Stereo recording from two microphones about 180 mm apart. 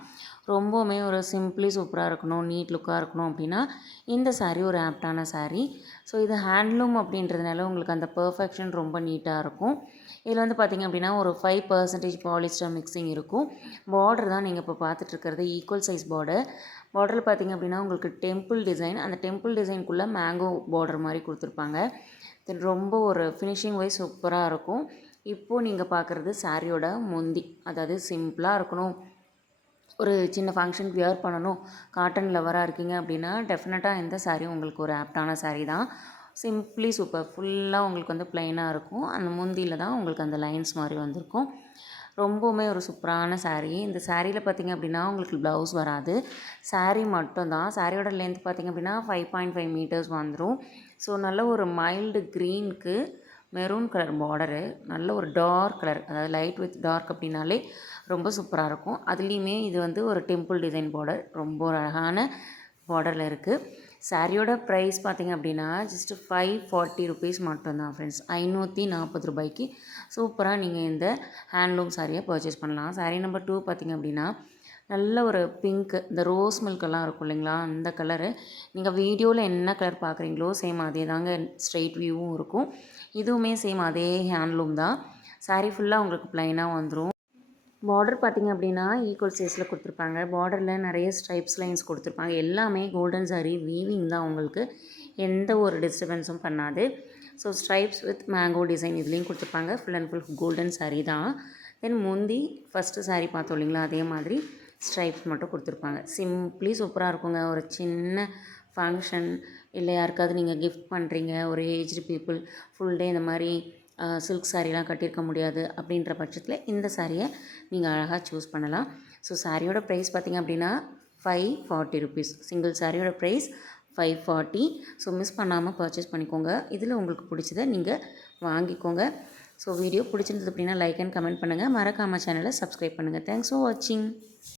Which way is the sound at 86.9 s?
5° left (ahead or behind).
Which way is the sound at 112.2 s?
15° left (ahead or behind).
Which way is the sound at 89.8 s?
10° left (ahead or behind).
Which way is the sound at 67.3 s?
15° left (ahead or behind).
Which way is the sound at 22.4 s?
15° left (ahead or behind).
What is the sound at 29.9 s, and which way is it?
A woman's voice, 20° left (ahead or behind).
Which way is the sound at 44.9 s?
15° left (ahead or behind).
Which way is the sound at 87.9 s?
20° left (ahead or behind).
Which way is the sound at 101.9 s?
10° left (ahead or behind).